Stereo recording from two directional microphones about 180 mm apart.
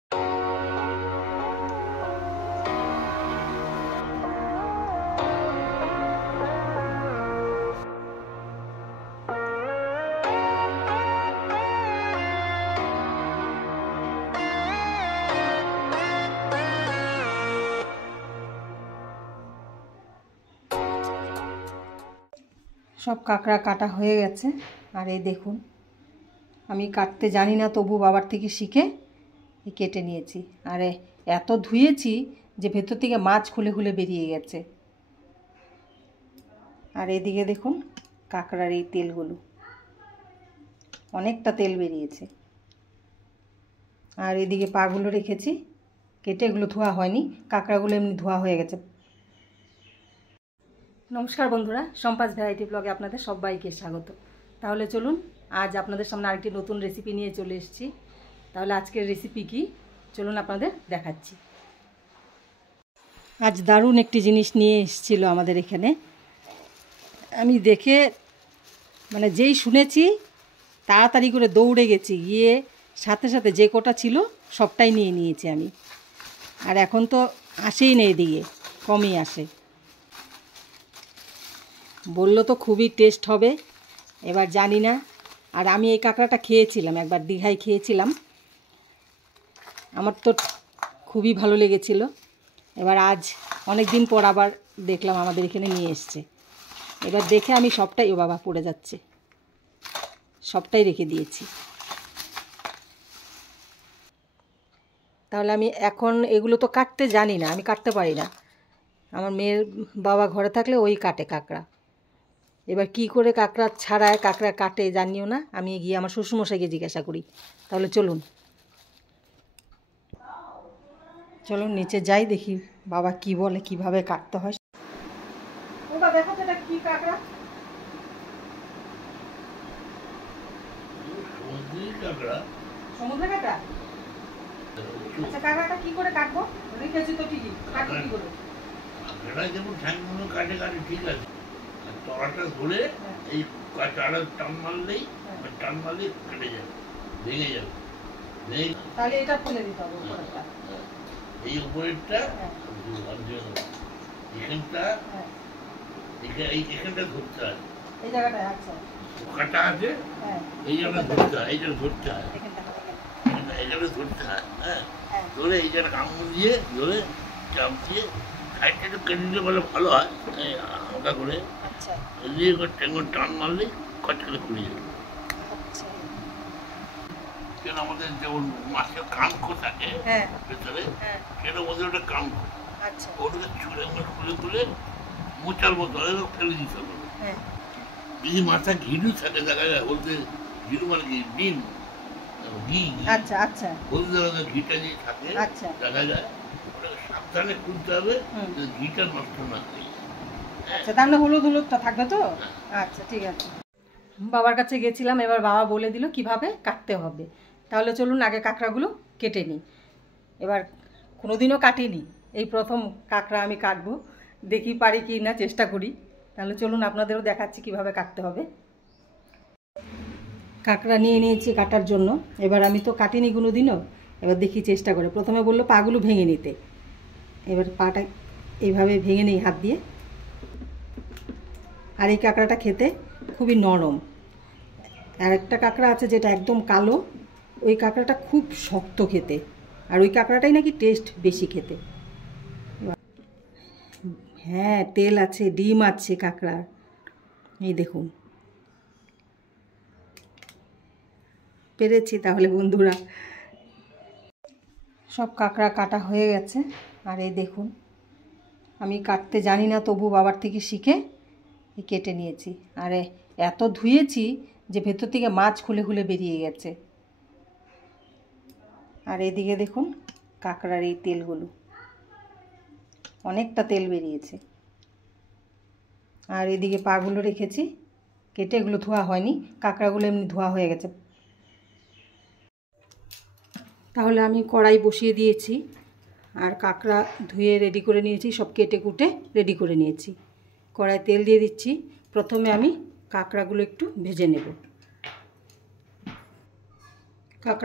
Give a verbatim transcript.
সব কাঁকড়া কাটা হয়ে গেছে। আর এই দেখুন, আমি কাটতে জানি না, তবু বাবার থেকে শিখে কেটে নিয়েছি। আর এত ধুয়েছি যে ভেতর থেকে মাছ খুলে খুলে বেরিয়ে গেছে। আর এদিকে দেখুন কাঁকড়ার এই তেলগুলো, অনেকটা তেল বেরিয়েছে। আর এদিকে পাগুলো রেখেছি কেটে, এগুলো ধোয়া হয়নি, কাঁকড়াগুলো এমনি ধোয়া হয়ে গেছে। নমস্কার বন্ধুরা, সম্পাস ভ্যারাইটি ব্লগে আপনাদের সবাইকে স্বাগত। তাহলে চলুন, আজ আপনাদের সামনে আরেকটি নতুন রেসিপি নিয়ে চলে এসেছি। তাহলে আজকের রেসিপি কি, চলুন আপনাদের দেখাচ্ছি। আজ দারুণ একটি জিনিস নিয়ে এসেছিল আমাদের এখানে। আমি দেখে মানে যেই শুনেছি তাড়াতাড়ি করে দৌড়ে গেছি, গিয়ে সাথে সাথে যে কটা ছিল সবটাই নিয়ে নিয়েছি আমি। আর এখন তো আসেই না, এদিকে কমই আসে। বললো তো খুবই টেস্ট হবে, এবার জানি না। আর আমি এই কাঁকড়াটা খেয়েছিলাম, একবার দীঘায় খেয়েছিলাম, আমার তো খুবই ভালো লেগেছিল। এবার আজ অনেক দিন পর আবার দেখলাম আমাদের এখানে নিয়ে এসছে। এবার দেখে আমি সবটাই, ও বাবা পড়ে যাচ্ছে, সবটাই রেখে দিয়েছি। তাহলে আমি এখন এগুলো তো কাটতে জানি না, আমি কাটতে পারি না। আমার মেয়ের বাবা ঘরে থাকলে ওই কাটে কাঁকড়া। এবার কি করে কাঁকড়া ছাড়ায়, কাঁকড়া কাটে জানিও না। আমি গিয়ে আমার শ্বশুরমশাইকে জিজ্ঞাসা করি। তাহলে চলুন চলুন নিচে যাই, দেখি বাবা কি বলে, কিভাবে কাটতে হয়। ওটা দেখো তো, এটা কি কাঁকড়া? সমুদ্র কাঁকড়া। আচ্ছা, কাঁকড়াটা কি করে কাটবো? রেখেছি তো ঠিকই, কাটবো কি করে? কাঁকড়া যেমন ঠ্যাংগুলো কাটে কাটে ঠিক আছে, তলাটা ধরে এই কাঁটাটা টান মারলেই টান মারলেই কেটে যাবে, ভেঙে যাবে। তাহলে এটা ফেলে দিতে হবে উপরেরটা, এই উপরেরটা এখানটা এখানটা ধরতে হয়, এই জায়গাটায়। আচ্ছা, কাটা আছে এই জায়গাটা ধরতে হয়, এই জায়গা ধরতে হয়, এই জায়গাটা ধরতে হয়। হ্যাঁ, ধরে এই জায়গাটা আঙুল দিয়ে ধরে চাপ দিয়ে সাইডটা একটু কেটে দিলে বলে ভালো হয়, হালকা করে দিয়ে টান মারলে কচকলে খুলে যাবে। কেন আমাদের যেমন মাছের কানকো থাকে ভেতরে, সেটা ওদের ওটা কানকো, ওটাকে ছুঁড়ে খুলে খুলে মোচার মতো ফেলে দিতে হবে। যদি মাথা ঘিলু থাকে, দেখা যায় বলতে ঘিলু মানে কি ডিম, ঘি, হলদে রঙের ঘিটা যদি থাকে দেখা যায়, ওটাকে সাবধানে খুলতে হবে ঘিটা নষ্ট না হয়। আচ্ছা, তাহলে হলুদ হলুদটা থাকবে তো? আচ্ছা, ঠিক আছে। বাবার কাছে গেছিলাম, এবার বাবা বলে দিল কিভাবে কাটতে হবে। তাহলে চলুন আগে কাঁকড়াগুলো কেটে নিই। এবার কোনোদিনও কাটিনি, এই প্রথম কাঁকড়া আমি কাটবো, দেখি পারি কি না, চেষ্টা করি। তাহলে চলুন আপনাদেরও দেখাচ্ছি কিভাবে কাটতে হবে। কাঁকড়া নিয়ে নিয়েছি কাটার জন্য। এবার আমি তো কাটিনি কোনোদিনও, এবার দেখি চেষ্টা করে। প্রথমে বললো পাগুলো ভেঙে নিতে, এবার পাটা এইভাবে ভেঙে নিই হাত দিয়ে। আর এই কাঁকড়াটা খেতে খুবই নরম। আর একটা কাঁকড়া আছে যেটা একদম কালো, ওই কাঁকড়াটা খুব শক্ত খেতে, আর ওই কাঁকড়াটাই নাকি টেস্ট বেশি খেতে। হ্যাঁ, তেল আছে, ডিম আছে কাঁকড়ার, এই দেখুন। পেরেছি তাহলে বন্ধুরা। সব কাঁকড়া কাটা হয়ে গেছে। আর এই দেখুন, আমি কাটতে জানি না, তবু বাবার থেকে শিখে কেটে নিয়েছি। আর এত ধুয়েছি যে ভেতর থেকে মাছ খুলে খুলে বেরিয়ে গেছে। আর এদিকে দেখুন কাঁকড়ার এই তেলগুলো, অনেকটা তেল বেরিয়েছে। আর এদিকে পাগুলো রেখেছি কেটে, এগুলো ধোয়া হয়নি, কাঁকড়াগুলো এমনি ধোয়া হয়ে গেছে। তাহলে আমি কড়াই বসিয়ে দিয়েছি, আর কাঁকড়া ধুয়ে রেডি করে নিয়েছি, সব কেটে কুটে রেডি করে নিয়েছি। কড়াই তেল দিয়ে দিচ্ছি। প্রথমে আমি কাঁকড়াগুলো একটু ভেজে নেব।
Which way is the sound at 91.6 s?
30° right (ahead or behind).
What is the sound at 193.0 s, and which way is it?
A woman's voice, centre (ahead or behind).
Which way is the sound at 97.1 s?
35° right (ahead or behind).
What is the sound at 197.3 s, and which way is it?
Speech, 70° left (ahead or behind).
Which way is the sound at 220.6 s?
50° right (ahead or behind).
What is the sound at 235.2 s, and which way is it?
A woman's voice, 50° right (ahead or behind).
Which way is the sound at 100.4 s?
35° right (ahead or behind).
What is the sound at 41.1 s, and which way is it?
Speech, 10° right (ahead or behind).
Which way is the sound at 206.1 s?
10° left (ahead or behind).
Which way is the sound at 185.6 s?
10° left (ahead or behind).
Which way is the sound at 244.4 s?
60° right (ahead or behind).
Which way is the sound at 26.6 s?
10° right (ahead or behind).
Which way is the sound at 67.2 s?
45° right (ahead or behind).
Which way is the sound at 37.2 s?
10° right (ahead or behind).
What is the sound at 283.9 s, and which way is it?
Speech, 60° right (ahead or behind).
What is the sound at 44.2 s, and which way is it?
Speech, 10° right (ahead or behind).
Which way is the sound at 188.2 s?
45° left (ahead or behind).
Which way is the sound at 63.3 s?
40° right (ahead or behind).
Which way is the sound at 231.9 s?
50° right (ahead or behind).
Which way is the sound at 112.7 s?
5° left (ahead or behind).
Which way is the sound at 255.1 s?
10° right (ahead or behind).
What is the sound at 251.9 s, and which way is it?
Speech, 60° right (ahead or behind).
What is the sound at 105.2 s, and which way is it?
Speech, centre (ahead or behind).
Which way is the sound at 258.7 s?
10° right (ahead or behind).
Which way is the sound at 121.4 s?
Centre (ahead or behind).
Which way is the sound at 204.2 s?
10° left (ahead or behind).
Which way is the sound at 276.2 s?
10° right (ahead or behind).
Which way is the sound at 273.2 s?
10° right (ahead or behind).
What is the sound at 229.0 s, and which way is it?
A woman's voice, 50° right (ahead or behind).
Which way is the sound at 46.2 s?
10° right (ahead or behind).